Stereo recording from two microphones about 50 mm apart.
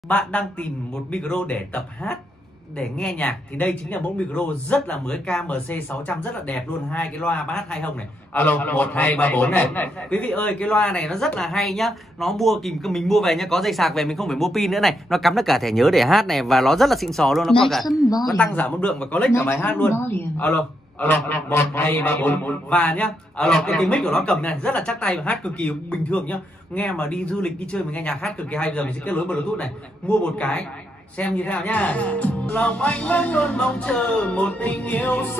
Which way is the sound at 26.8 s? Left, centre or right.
Centre.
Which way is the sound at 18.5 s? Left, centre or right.
Left.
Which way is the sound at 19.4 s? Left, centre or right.
Left.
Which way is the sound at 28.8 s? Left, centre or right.
Left.